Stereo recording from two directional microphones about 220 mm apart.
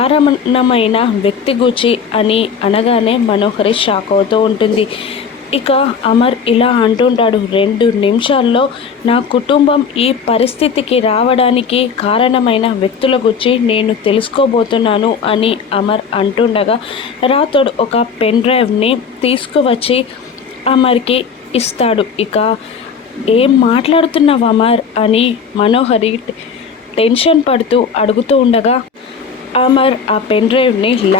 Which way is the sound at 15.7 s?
25° left (ahead or behind).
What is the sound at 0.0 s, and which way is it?
Speech, 25° left (ahead or behind).